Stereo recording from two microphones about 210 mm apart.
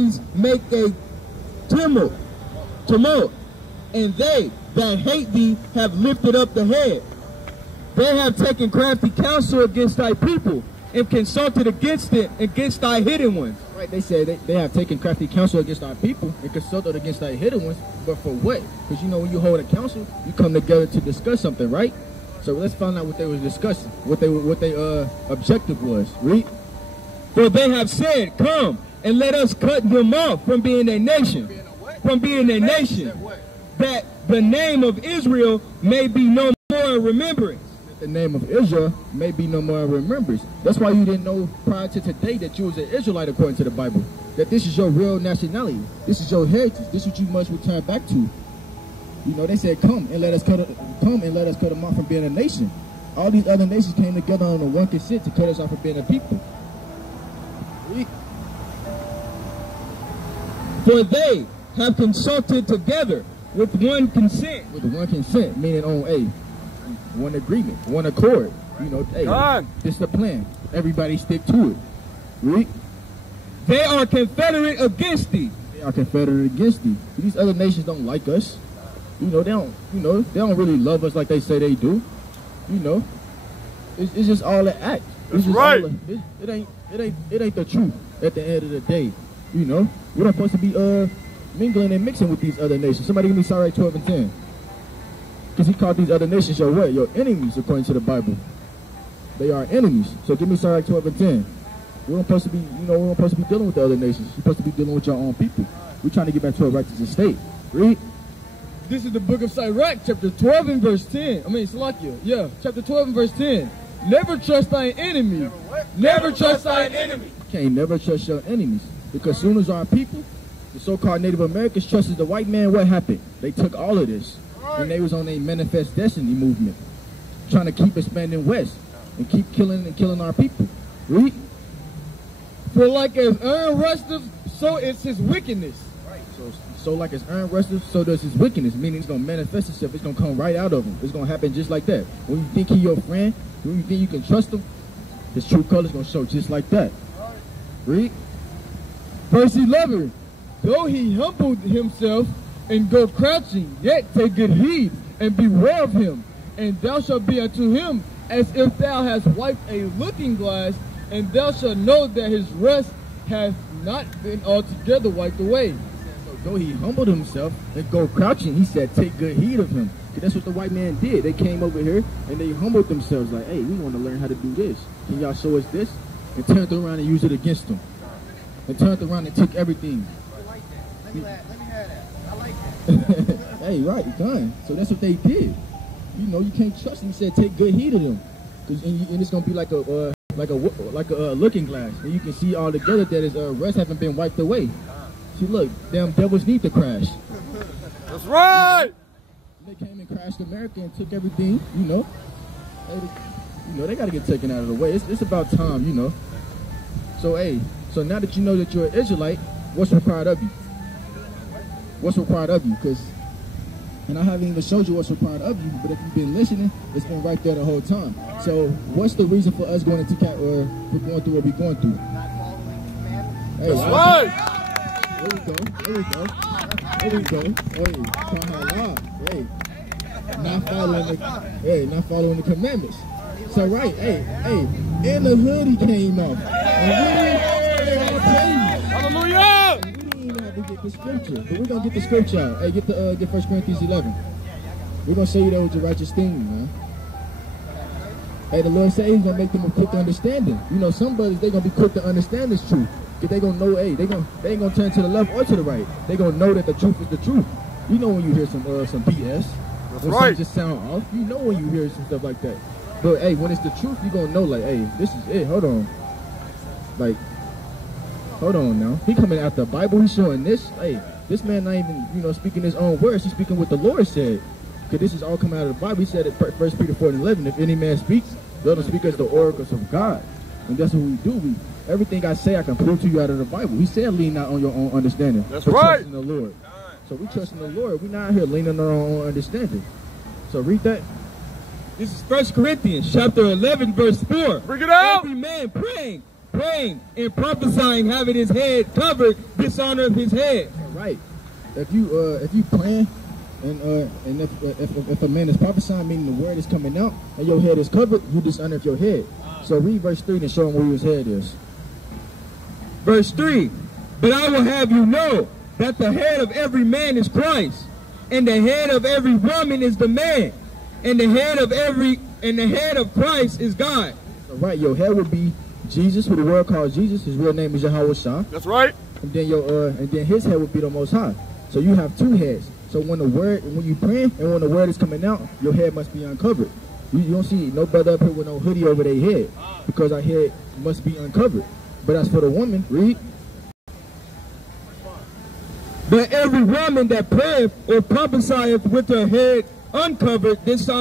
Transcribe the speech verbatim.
make a tumult, tumult, and they that hate thee have lifted up the head. They have taken crafty counsel against thy people, and consulted against it, against thy hidden ones. Right, they said they, they have taken crafty counsel against our people and consulted against thy hidden ones, but for what? Because you know when you hold a council, you come together to discuss something, right? So let's find out what they were discussing, what they what they uh objective was. Read. For they have said, come and let us cut them off from being a nation, being a from being a nation, that the name of Israel may be no more in remembrance. The name of Israel may be no more in remembrance. That's why you didn't know prior to today that you was an Israelite according to the Bible. That this is your real nationality. This is your heritage. This is what you must return back to. You know, they said, come and let us cut come and let us cut them off from being a nation. All these other nations came together on a one consent to cut us off from being a people. For they have consulted together with one consent. With one consent, meaning on a one agreement, one accord. You know, hey, this is the plan. Everybody stick to it. Read. They are confederate against thee. They are confederate against thee. These other nations don't like us. You know, they don't. You know, they don't really love us like they say they do. You know, it's, it's just all an act. That's right. A, it, it ain't. It ain't. It ain't the truth. At the end of the day, you know, we're not supposed to be uh mingling and mixing with these other nations. Somebody give me Sirach twelve and ten. Because he called these other nations your what? Your enemies, according to the Bible. They are enemies. So give me Sirach twelve and ten. We're not supposed to be, you know, we're not supposed to be dealing with the other nations. You're supposed to be dealing with your own people. We're trying to get back to a righteous estate. Read. This is the book of Sirach, chapter twelve and verse ten. I mean, Salakia. Yeah, chapter twelve and verse ten. Never trust thine enemy. Never, what? never, never trust thine enemy. You can't never trust your enemies. Because as soon as our people, the so-called Native Americans, trusted the white man, what happened? They took all of this. And they was on a manifest destiny movement, trying to keep expanding west and keep killing and killing our people. Read. For like as iron rusteth, so is his wickedness. Right. So, so like as iron rusteth, so does his wickedness. Meaning it's gonna manifest itself. It's gonna come right out of him. It's gonna happen just like that. When you think he's your friend, when you think you can trust him, his true color's gonna show just like that. Right. Read. Verse eleven. Though he humbled himself and go crouching, yet take good heed, and beware of him, and thou shalt be unto him as if thou hast wiped a looking glass, and thou shalt know that his rest hath not been altogether wiped away. So though he humbled himself and go crouching, he said, take good heed of him. Because that's what the white man did. They came over here and they humbled themselves like, hey, we want to learn how to do this. Can y'all show us this? And turned around and used it against them. and turned around and took everything. I like that. Let me, let me have that. I like that. Hey, right, done. So that's what they did. You know, you can't trust them. He said, take good heed of them, Cause, and, you, and it's gonna be like a uh, like a like a uh, looking glass, and you can see all together that his uh, rest haven't been wiped away. See, look, damn devils need to crash. That's right. They came and crashed America and took everything. You know, they, you know they gotta get taken out of the way. It's, it's about time, you know. So hey, so now that you know that you're an Israelite, what's required of you? What's required of you? Because, and I haven't even showed you what's required of you, but if you've been listening, it's been right there the whole time. So what's the reason for us going into cat or for going through what we're going through? Not following the commandments. Hey, that's right. There we go. There we go. There we go. Hey, hey, not following the hey, not following the commandments. So right, hey, hey, in the hood he came off. Hallelujah! We didn't even have to get the scripture, but we're gonna get the scripture out. Hey, get the uh, get First Corinthians eleven. We're gonna show you that was a righteous thing, man. Hey, the Lord said He's gonna make them a quick to understanding. You know, some brothers they gonna be quick to understand this truth. Cause they gonna know, hey, they gonna they ain't gonna turn to the left or to the right. They gonna know that the truth is the truth. You know when you hear some uh, some B S, that's or right. Just sound off. You know when you hear some stuff like that. But hey, when it's the truth, you gonna know like, hey, this is it. Hold on, like, hold on now. He coming out the Bible. He's showing this. Hey, this man not even you know speaking his own words. He's speaking what the Lord said. Cause this is all coming out of the Bible. He said it First Peter four and eleven. If any man speaks, let him speak as the oracles of God. And that's what we do. We everything I say, I can prove to you out of the Bible. He said, lean not on your own understanding. That's right. Trust in the Lord. So we trust in the Lord. We're not here leaning on our own understanding. So read that. This is First Corinthians chapter eleven, verse four. Bring it out. Every man praying, praying, and prophesying, having his head covered, dishonor his head. All right. If you uh, if you praying, and uh, and if, uh, if if a man is prophesying, meaning the word is coming out, and your head is covered, you dishonor your head. So read verse three and show him where his head is. Verse three, but I will have you know that the head of every man is Christ, and the head of every woman is the man, and the head of every and the head of Christ is God. So right, your head would be Jesus, who the world calls Jesus. His real name is Yahweh Shah. That's right. And then your uh, and then his head would be the Most High. So you have two heads. So when the word, when you praying, and when the word is coming out, your head must be uncovered. You, you don't see no brother up here with no hoodie over their head, because our head must be uncovered. But as for the woman, read. But every woman that prayeth or prophesieth with her head uncovered, this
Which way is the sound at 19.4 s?
Centre (ahead or behind).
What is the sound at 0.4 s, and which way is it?
A man's voice, 15° right (ahead or behind).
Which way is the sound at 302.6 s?
30° right (ahead or behind).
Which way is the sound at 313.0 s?
10° right (ahead or behind).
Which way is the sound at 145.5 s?
5° right (ahead or behind).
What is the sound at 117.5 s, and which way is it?
Speech, 5° right (ahead or behind).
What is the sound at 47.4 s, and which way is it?
A man's voice, 30° right (ahead or behind).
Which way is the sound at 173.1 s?
5° right (ahead or behind).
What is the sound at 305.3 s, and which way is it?
Speech, 50° right (ahead or behind).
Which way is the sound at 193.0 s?
5° right (ahead or behind).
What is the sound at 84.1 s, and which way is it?
A man's voice, 10° right (ahead or behind).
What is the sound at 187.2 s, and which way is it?
Speech, 45° right (ahead or behind).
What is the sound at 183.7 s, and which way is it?
Speech, 30° right (ahead or behind).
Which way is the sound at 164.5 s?
5° right (ahead or behind).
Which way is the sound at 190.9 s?
Centre (ahead or behind).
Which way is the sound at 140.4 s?
10° right (ahead or behind).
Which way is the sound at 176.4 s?
10° right (ahead or behind).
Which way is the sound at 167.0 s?
5° right (ahead or behind).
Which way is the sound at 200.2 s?
55° left (ahead or behind).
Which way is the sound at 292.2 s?
10° right (ahead or behind).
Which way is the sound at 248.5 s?
45° right (ahead or behind).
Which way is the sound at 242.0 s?
45° right (ahead or behind).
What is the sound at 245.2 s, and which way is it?
Speech, 45° right (ahead or behind).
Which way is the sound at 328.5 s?
Centre (ahead or behind).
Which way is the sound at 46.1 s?
20° right (ahead or behind).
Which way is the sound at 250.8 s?
30° right (ahead or behind).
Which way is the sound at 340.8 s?
10° right (ahead or behind).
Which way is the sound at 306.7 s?
40° right (ahead or behind).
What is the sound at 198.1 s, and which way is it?
Speech, 10° right (ahead or behind).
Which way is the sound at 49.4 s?
45° right (ahead or behind).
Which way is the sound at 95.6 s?
10° right (ahead or behind).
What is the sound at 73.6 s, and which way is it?
A man's voice, 5° right (ahead or behind).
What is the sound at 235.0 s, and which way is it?
Speech, 45° right (ahead or behind).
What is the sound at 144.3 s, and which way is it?
Speech, 5° right (ahead or behind).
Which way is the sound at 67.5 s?
5° right (ahead or behind).